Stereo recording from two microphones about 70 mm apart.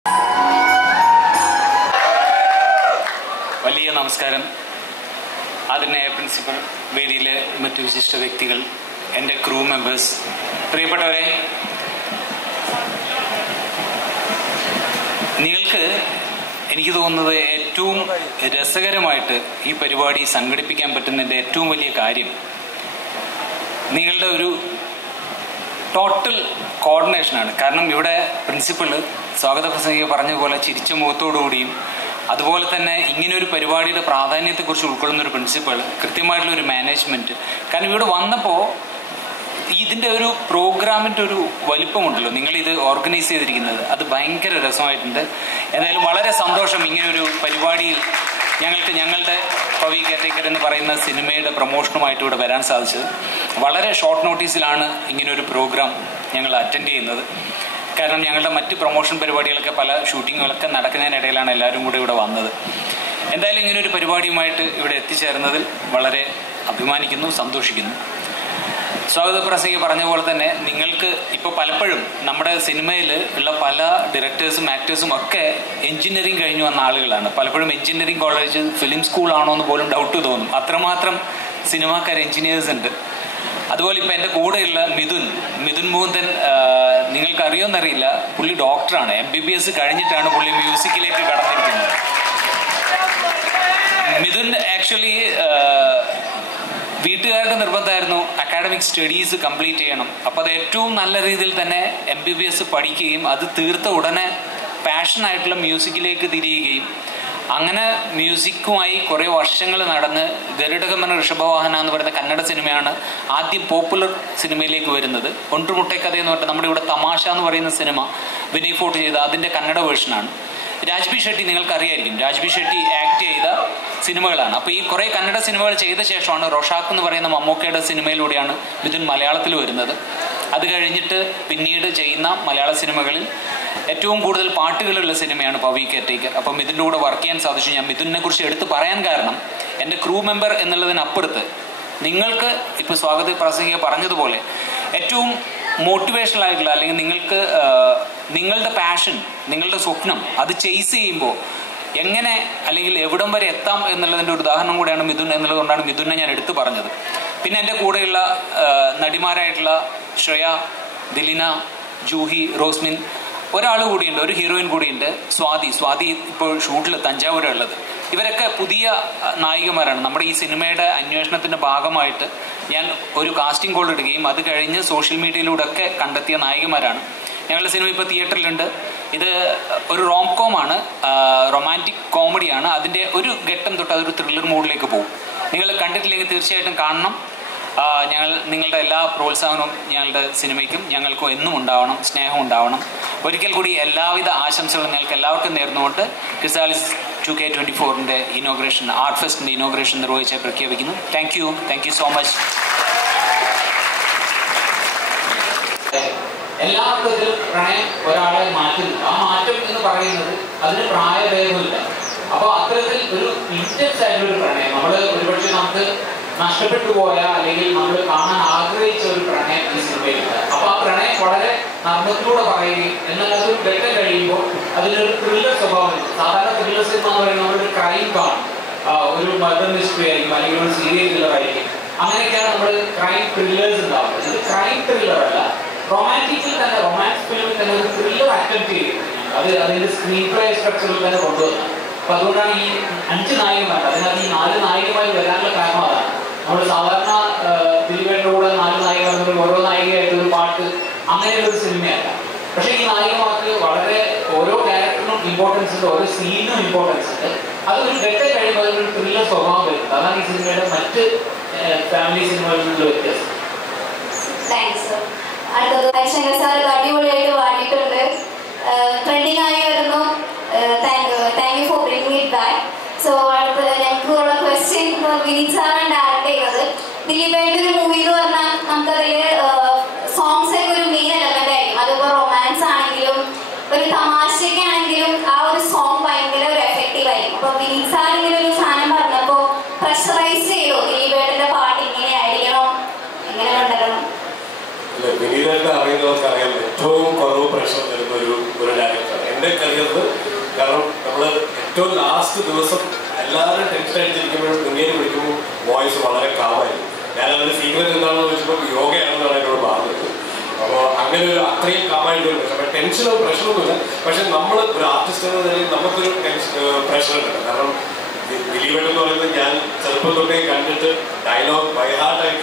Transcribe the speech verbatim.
വലിയ നമസ്കാരം. ആദരണീയ പ്രിൻസിപ്പൽ, വേദിയിലെ മറ്റു വിശിഷ്ട വ്യക്തികൾ, എൻ്റെ ക്രൂ മെമ്പേഴ്സ്, പ്രിയപ്പെട്ടവരെ, നിങ്ങൾക്ക് എനിക്ക് തോന്നുന്നത് ഏറ്റവും രസകരമായിട്ട് ഈ പരിപാടി സംഘടിപ്പിക്കാൻ പറ്റുന്നതിൻ്റെ ഏറ്റവും വലിയ കാര്യം നിങ്ങളുടെ ഒരു ടോട്ടൽ കോർഡിനേഷനാണ്. കാരണം ഇവിടെ പ്രിൻസിപ്പൾ സ്വാഗത പ്രസംഗിക പറഞ്ഞ പോലെ ചിരിച്ച മുഖത്തോടുകൂടിയും അതുപോലെ തന്നെ ഇങ്ങനെയൊരു പരിപാടിയുടെ പ്രാധാന്യത്തെക്കുറിച്ച് ഉൾക്കൊള്ളുന്ന ഒരു പ്രിൻസിപ്പൾ, കൃത്യമായിട്ടുള്ളൊരു മാനേജ്മെൻറ്റ്. കാരണം ഇവിടെ വന്നപ്പോൾ ഇതിൻ്റെ ഒരു പ്രോഗ്രാമിൻ്റെ ഒരു വലിപ്പമുണ്ടല്ലോ, നിങ്ങളിത് ഓർഗനൈസ് ചെയ്തിരിക്കുന്നത്, അത് ഭയങ്കര രസമായിട്ടുണ്ട്. എന്തായാലും വളരെ സന്തോഷം. ഇങ്ങനെയൊരു പരിപാടിയിൽ ഞങ്ങൾക്ക് ഞങ്ങളുടെ പവി കെയർടേക്കർ എന്ന് പറയുന്ന സിനിമയുടെ പ്രൊമോഷനുമായിട്ട് ഇവിടെ വരാൻ സാധിച്ചത്. വളരെ ഷോർട്ട് നോട്ടീസിലാണ് ഇങ്ങനെയൊരു പ്രോഗ്രാം ഞങ്ങൾ അറ്റൻഡ് ചെയ്യുന്നത്. കാരണം ഞങ്ങളുടെ മറ്റ് പ്രൊമോഷൻ പരിപാടികളൊക്കെ പല ഷൂട്ടിങ്ങുകളൊക്കെ നടക്കുന്നതിനിടയിലാണ് എല്ലാവരും കൂടെ ഇവിടെ വന്നത്. എന്തായാലും ഇങ്ങനൊരു പരിപാടിയുമായിട്ട് ഇവിടെ എത്തിച്ചേർന്നതിൽ വളരെ അഭിമാനിക്കുന്നു, സന്തോഷിക്കുന്നു. സ്വാഗത പ്രസംഗിക പറഞ്ഞ പോലെ തന്നെ നിങ്ങൾക്ക് ഇപ്പോൾ പലപ്പോഴും നമ്മുടെ സിനിമയിൽ ഉള്ള പല ഡയറക്ടേഴ്സും ആക്ടേഴ്സും ഒക്കെ എഞ്ചിനീയറിംഗ് കഴിഞ്ഞു വന്ന ആളുകളാണ്. പലപ്പോഴും എഞ്ചിനീയറിംഗ് കോളേജ് ഫിലിം സ്കൂളാണോ എന്ന് പോലും ഡൗട്ട് തോന്നും, അത്രമാത്രം സിനിമാക്കാർ എഞ്ചിനീയേഴ്സ് ഉണ്ട്. അതുപോലെ ഇപ്പോൾ എൻ്റെ കൂടെയുള്ള മിഥുൻ മിഥുൻ മുകുന്ദൻ, നിങ്ങൾക്ക് അറിയുമെന്നറിയില്ല, പുള്ളി ഡോക്ടറാണ്. എം ബി ബി എസ് കഴിഞ്ഞിട്ടാണ് പുള്ളി മ്യൂസിക്കിലേക്ക് കടന്നിരിക്കുന്നത്. മിഥുൻ ആക്ച്വലി വീട്ടുകാരുടെ നിർബന്ധമായിരുന്നു അക്കാഡമിക് സ്റ്റഡീസ് കംപ്ലീറ്റ് ചെയ്യണം. അപ്പോൾ അത് ഏറ്റവും നല്ല രീതിയിൽ തന്നെ എം ബി ബി എസ് പഠിക്കുകയും അത് തീർത്ത ഉടനെ പാഷനായിട്ടുള്ള മ്യൂസിക്കിലേക്ക് തിരിയുകയും അങ്ങനെ മ്യൂസിക്കുമായി കുറേ വർഷങ്ങൾ നടന്ന് ഗരുഡഗമന ഋഷഭവാഹന എന്ന് പറയുന്ന കന്നഡ സിനിമയാണ് ആദ്യം പോപ്പുലർ സിനിമയിലേക്ക് വരുന്നത്. ഒണ്ടുമുട്ടേ കഥ എന്ന് പറഞ്ഞാൽ നമ്മുടെ ഇവിടെ തമാശ എന്ന് പറയുന്ന സിനിമ വിനയ് ഫോർട്ട് ചെയ്ത അതിൻ്റെ കന്നഡ വേർഷനാണ്. രാജ്ബി ഷെട്ടി നിങ്ങൾക്കറിയായിരിക്കും, രാജ്ബി ഷെട്ടി ആക്ട് ചെയ്ത സിനിമകളാണ്. അപ്പോൾ ഈ കുറേ കന്നഡ സിനിമകൾ ചെയ്ത ശേഷമാണ് റൊഷാക്ക് എന്ന് പറയുന്ന മമ്മൂക്കയുടെ സിനിമയിലൂടെയാണ് മിഥുൻ മലയാളത്തിൽ വരുന്നത്. അത് കഴിഞ്ഞിട്ട് പിന്നീട് ചെയ്യുന്ന മലയാള സിനിമകളിൽ ഏറ്റവും കൂടുതൽ പാട്ടുകളുള്ള സിനിമയാണ് പവി കെയർടേക്കർ. അപ്പം മിഥുൻ്റെ കൂടെ വർക്ക് ചെയ്യാൻ സാധിച്ചു. ഞാൻ മിഥുനെ കുറിച്ച് എടുത്ത് പറയാൻ കാരണം എൻ്റെ ക്രൂ മെമ്പർ എന്നുള്ളതിനപ്പുറത്ത് നിങ്ങൾക്ക് ഇപ്പോൾ സ്വാഗത പ്രസംഗിക പറഞ്ഞതുപോലെ ഏറ്റവും മോട്ടിവേഷണൽ ആയിട്ടുള്ള അല്ലെങ്കിൽ നിങ്ങൾക്ക് നിങ്ങളുടെ പാഷൻ, നിങ്ങളുടെ സ്വപ്നം അത് ചേസ് ചെയ്യുമ്പോൾ എങ്ങനെ അല്ലെങ്കിൽ എവിടം വരെ എത്താം എന്നുള്ളതിൻ്റെ ഒരു ഉദാഹരണം കൂടെയാണ് മിഥുൻ എന്നുള്ളതുകൊണ്ടാണ് മിഥുനെ ഞാൻ എടുത്തു പറഞ്ഞത്. പിന്നെ എൻ്റെ കൂടെയുള്ള നടിമാരായിട്ടുള്ള ശ്രേയ, ദിലിന, ജൂഹി, റോസ്മിൻ, ഒരാൾ കൂടിയുണ്ട്, ഒരു ഹീറോയിൻ കൂടിയുണ്ട്, സ്വാതി. സ്വാതി ഇപ്പോൾ ഷൂട്ടിൽ തഞ്ചാവൂരുള്ളത്. ഇവരൊക്കെ പുതിയ നായികമാരാണ്. നമ്മുടെ ഈ സിനിമയുടെ അന്വേഷണത്തിൻ്റെ ഭാഗമായിട്ട് ഞാൻ ഒരു കാസ്റ്റിംഗ് കോൾ ഇടുകയും അത് കഴിഞ്ഞ് സോഷ്യൽ മീഡിയയിലൂടെ ഒക്കെ കണ്ടെത്തിയ നായികമാരാണ്. ഞങ്ങളുടെ സിനിമ ഇപ്പോൾ തിയേറ്ററിലുണ്ട്. ഇത് ഒരു റോം കോമാണ്, റൊമാൻറ്റിക് കോമഡിയാണ്. അതിൻ്റെ ഒരു ഘട്ടം തൊട്ട് അതൊരു ത്രില്ലർ മൂഡിലേക്ക് പോകും. നിങ്ങൾ കണ്ടിട്ടില്ലെങ്കിൽ തീർച്ചയായിട്ടും കാണണം. ഞങ്ങൾ നിങ്ങളുടെ എല്ലാ പ്രോത്സാഹനവും ഞങ്ങളുടെ സിനിമയ്ക്കും ഞങ്ങൾക്കും എന്നും ഉണ്ടാവണം, സ്നേഹം ഉണ്ടാവണം. ഒരിക്കൽ കൂടി എല്ലാവിധ ആശംസകളും ഞങ്ങൾക്ക് എല്ലാവർക്കും നേർന്നുകൊണ്ട് ക്രിസാലിസ് ടു കെ ട്വൻറ്റി ഫോറിൻ്റെ ഇനോഗ്രേഷൻ, ആർട്ട് ഫെസ്റ്റിൻ്റെ ഇനോഗ്രേഷൻ നിർവഹിച്ച് പ്രഖ്യാപിക്കുന്നു. Thank you thank you so much. എല്ലാ അർത്ഥത്തിലും പ്രണയം ഒരാളെ മാറ്റുന്നു. ആ മാറ്റം എന്ന് പറയുന്നത് അതിന് പ്രായഭേദമില്ല. അപ്പോൾ അത്തരത്തിൽ ഒരു ഇൻറ്റൻസ് ആയിട്ടുള്ളൊരു പ്രണയം, നമ്മൾ ഒരുപക്ഷെ നമുക്ക് നഷ്ടപ്പെട്ടു പോയ അല്ലെങ്കിൽ നമ്മൾ കാണാൻ ആഗ്രഹിച്ച ഒരു പ്രണയം ഈ സിനിമയിലുണ്ട്. അപ്പോൾ ആ പ്രണയം വളരെ നർമ്മത്തിലൂടെ പറയുകയും എന്നാൽ അതൊരു ഘട്ടം കഴിയുമ്പോൾ അതിനൊരു ത്രില്ലർ സ്വഭാവമുണ്ട്. സാധാരണ ത്രില്ലർ സിനിമ എന്ന് പറയുന്നത് നമ്മളൊരു ക്രൈം കാണും, ഒരു മർഡർ മിസ്റ്ററി ആയിരിക്കും അല്ലെങ്കിൽ ഒരു സീരിയൽ ത്രില്ലർ ആയിരിക്കും. അങ്ങനെയൊക്കെയാണ് നമ്മൾ ക്രൈം ത്രില്ലേഴ്സ് ഉണ്ടാവുന്നത്. ഇത് ക്രൈം ത്രില്ലർ അല്ല, റൊമാൻറ്റിക്കിൽ തന്നെ, റൊമാൻസ് ഫിലിമിൽ തന്നെ ഒരു ത്രില്ലർ അറ്റംപ്റ്റ് ചെയ്തിട്ടുണ്ട്. അത് അതിൻ്റെ സ്ക്രീൻ പ്ലേ സ്ട്രക്ചറിൽ തന്നെ കൊണ്ടുവന്നത്. അപ്പൊ അതുകൊണ്ടാണ് ഈ അഞ്ച് നായികമാർ, അതിനകത്ത് ഈ നാല് നായികമായി വരാനുള്ള കാരണം അതാണ്. നമ്മൾ സാധാരണ ദിലീപേട്ടൻ്റെ കൂടെ നാല് നായികമാർ ഓരോ നായികയായിട്ട് ഒരു പാട്ട് അങ്ങനെയുള്ള ഒരു സിനിമയല്ല. പക്ഷെ ഈ നായികമാർക്ക് വളരെ ഓരോ ക്യാരക്ടറിനും ഇമ്പോർട്ടൻസ് ഉണ്ട്, ഓരോ സീനും ഇമ്പോർട്ടൻസ് ഉണ്ട്. അതൊരു ഘട്ടം കഴിയുമ്പോൾ അതൊരു ത്രില്ലർ സ്വഭാവം വരുന്നത്. അതാണ് ഈ സിനിമയുടെ മറ്റ് ഫാമിലി സിനിമകളിൽ നിന്നുള്ള വ്യത്യാസം. അടിപൊളിയായിട്ട് പാടിയിട്ടുണ്ട്, ട്രെൻഡിങ് ആയി വരുന്നു. Thank you for bringing it back. So അടുത്ത ഞങ്ങൾക്കുള്ള ക്വസ്റ്റ്യൻ വിനീത് സാറാണ് ഡയറക്ട് ചെയ്യുന്നത്. ദിലീപേട്ടൻ്റെ ഒരു മൂവി എന്ന് പറഞ്ഞാൽ നമുക്കതിൽ സോങ്സ് ഒക്കെ ഒരു മെയിൻ എലമെന്റ് ആയിരിക്കും. അതിപ്പോൾ റൊമാൻസ് ആണെങ്കിലും ഒരു തമാശയ്ക്കാണെങ്കിലും ആ ഒരു സോങ് ഭയങ്കര ഒരു എഫക്റ്റീവ് ആയിരിക്കും. അപ്പൊ വിനീത് സാർ ഇങ്ങനെ ഒരു സാധനം പറഞ്ഞപ്പോൾ പ്രഷറൈസ് ചെയ്തോ ദിലീപേട്ടൻ്റെ പാട്ട് ഇങ്ങനെ ആയിരിക്കണം, എങ്ങനെ കൊണ്ടുവരണം? വിനീതേട്ടനെ അറിയുന്നവർക്ക് അറിയാം, ഏറ്റവും കുറവ് പ്രഷർ തരുന്ന ഒരു ഒരു ഡയറക്ടറാണ് എൻ്റെ കരിയറിൽ. കാരണം നമ്മൾ ഏറ്റവും ലാസ്റ്റ് ദിവസം എല്ലാവരും ടെൻഷൻ അടിച്ചിരിക്കുമ്പോഴും മുന്നേറി വിളിക്കുമ്പോൾ വോയിസ് വളരെ കാമായിരുന്നു. ഞാനതിൻ്റെ സീക്രറ്റ് എന്താണെന്ന് ചോദിച്ചപ്പോൾ യോഗയാണെന്നാണ് എന്നോട് പറഞ്ഞത്. അപ്പോൾ അങ്ങനെ ഒരു അത്രയും കാമായിട്ടൊരു പ്രശ്നം, അപ്പോൾ ടെൻഷനോ പ്രഷറൊന്നുമില്ല. പക്ഷെ നമ്മൾ ഒരു ആർട്ടിസ്റ്റ് എന്ന നിലയിൽ നമുക്കൊരു ടെൻഷൻ പ്രഷറുണ്ട്. കാരണം ദിലീപേട്ടൻ എന്ന് പറയുന്നത് ഞാൻ ചെറുപ്പം തൊട്ടേ കണ്ടിട്ട് ഡയലോഗ് ബൈ ഹാർട്ടായിട്ട്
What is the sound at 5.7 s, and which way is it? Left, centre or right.
A man's voice, right.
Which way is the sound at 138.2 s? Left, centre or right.
Right.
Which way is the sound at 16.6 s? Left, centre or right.
Right.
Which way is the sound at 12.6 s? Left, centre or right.
Right.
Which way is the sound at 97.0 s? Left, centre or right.
Right.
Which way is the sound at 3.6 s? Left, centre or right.
Right.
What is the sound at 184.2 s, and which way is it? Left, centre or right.
A man's voice, right.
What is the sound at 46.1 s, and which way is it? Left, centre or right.
A man's voice, right.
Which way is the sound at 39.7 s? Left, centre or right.
Right.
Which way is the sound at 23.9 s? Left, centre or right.
Right.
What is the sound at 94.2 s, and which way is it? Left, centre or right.
Speech, right.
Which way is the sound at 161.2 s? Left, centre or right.
Right.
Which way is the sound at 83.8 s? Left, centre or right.
Right.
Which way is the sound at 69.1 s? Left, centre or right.
Right.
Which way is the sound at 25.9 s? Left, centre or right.
Right.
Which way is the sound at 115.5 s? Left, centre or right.
Right.